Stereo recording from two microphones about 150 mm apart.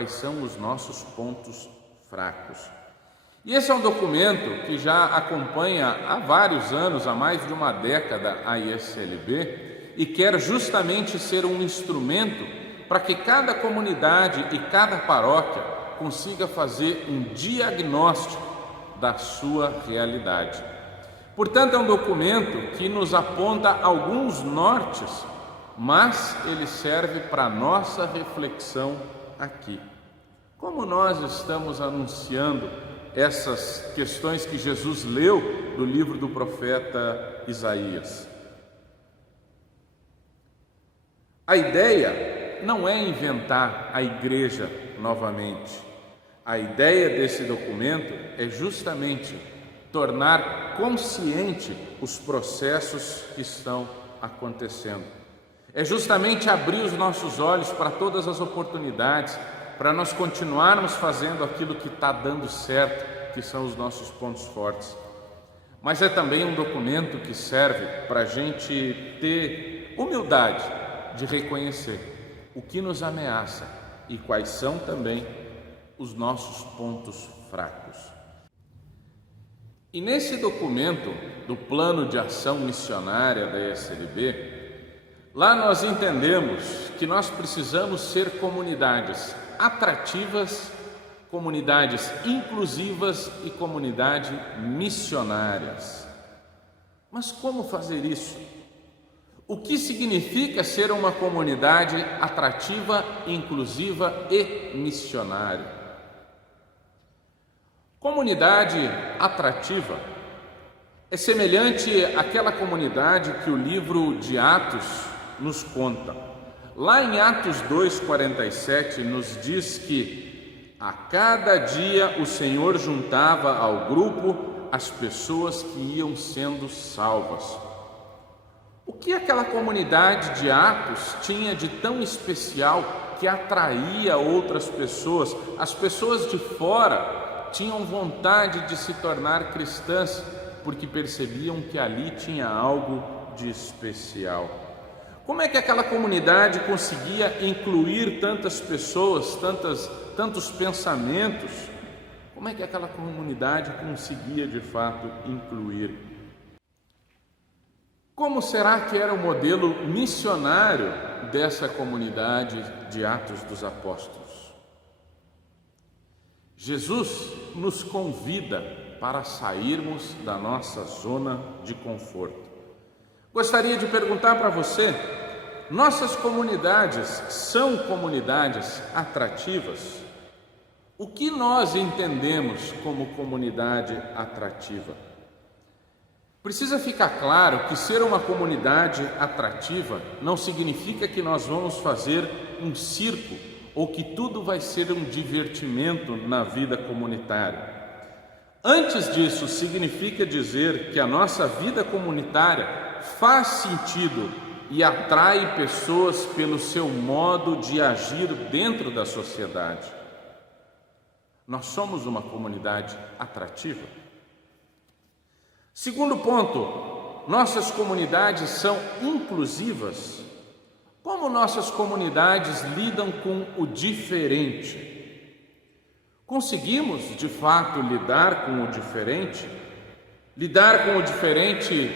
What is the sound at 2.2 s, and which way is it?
A man's voice, 25° left (ahead or behind).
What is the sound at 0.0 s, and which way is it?
A man's voice, 20° left (ahead or behind).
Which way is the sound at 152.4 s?
25° left (ahead or behind).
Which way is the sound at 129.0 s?
20° left (ahead or behind).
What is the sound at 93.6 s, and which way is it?
A man's voice, 30° left (ahead or behind).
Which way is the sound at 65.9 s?
25° left (ahead or behind).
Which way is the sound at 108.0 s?
30° left (ahead or behind).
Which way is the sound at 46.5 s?
20° left (ahead or behind).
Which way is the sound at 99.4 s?
20° left (ahead or behind).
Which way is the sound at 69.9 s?
20° left (ahead or behind).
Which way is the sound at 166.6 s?
25° left (ahead or behind).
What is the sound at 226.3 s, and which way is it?
A man's voice, 25° left (ahead or behind).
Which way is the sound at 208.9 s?
20° left (ahead or behind).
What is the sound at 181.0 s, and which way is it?
A man's voice, 25° left (ahead or behind).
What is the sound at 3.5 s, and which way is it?
A man's voice, 25° left (ahead or behind).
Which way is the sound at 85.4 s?
25° left (ahead or behind).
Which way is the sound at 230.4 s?
25° left (ahead or behind).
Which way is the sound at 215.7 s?
20° left (ahead or behind).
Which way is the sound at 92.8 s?
30° left (ahead or behind).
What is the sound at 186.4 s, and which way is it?
A man's voice, 25° left (ahead or behind).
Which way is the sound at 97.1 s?
20° left (ahead or behind).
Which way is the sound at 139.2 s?
25° left (ahead or behind).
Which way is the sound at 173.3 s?
20° left (ahead or behind).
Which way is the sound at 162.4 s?
25° left (ahead or behind).